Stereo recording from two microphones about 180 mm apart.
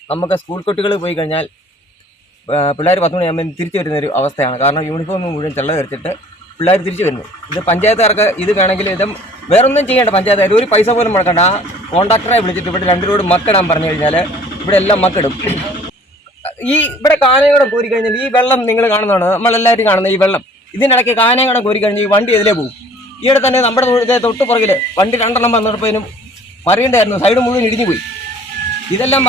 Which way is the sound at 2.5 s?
30° left (ahead or behind).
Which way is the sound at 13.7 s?
10° left (ahead or behind).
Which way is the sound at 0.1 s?
25° left (ahead or behind).